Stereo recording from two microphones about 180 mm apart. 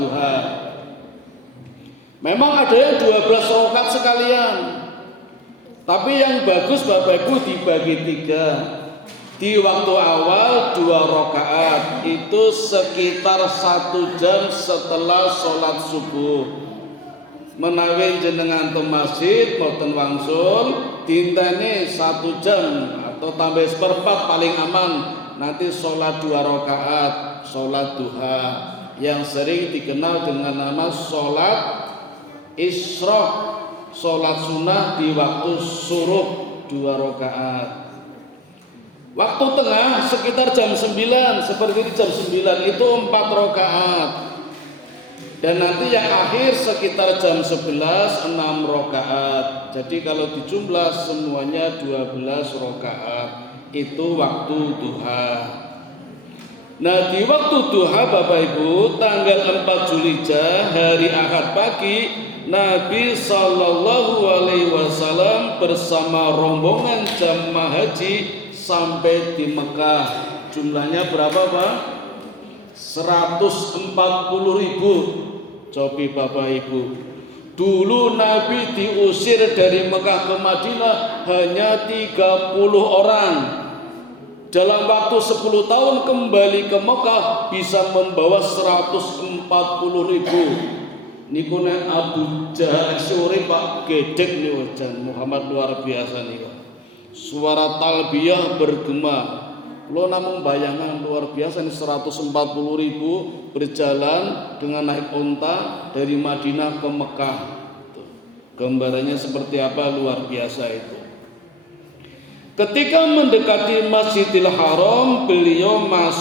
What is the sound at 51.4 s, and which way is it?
A man's voice, 40° left (ahead or behind).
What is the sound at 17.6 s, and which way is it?
A man's voice, 45° left (ahead or behind).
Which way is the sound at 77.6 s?
45° left (ahead or behind).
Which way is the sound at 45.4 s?
45° left (ahead or behind).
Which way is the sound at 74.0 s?
40° left (ahead or behind).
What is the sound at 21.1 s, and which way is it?
A man's voice, 40° left (ahead or behind).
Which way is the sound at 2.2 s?
45° left (ahead or behind).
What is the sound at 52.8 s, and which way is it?
Speech, 45° left (ahead or behind).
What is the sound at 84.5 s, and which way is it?
A man's voice, 45° left (ahead or behind).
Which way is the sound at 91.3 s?
45° left (ahead or behind).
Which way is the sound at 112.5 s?
40° left (ahead or behind).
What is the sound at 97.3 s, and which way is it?
A man's voice, 40° left (ahead or behind).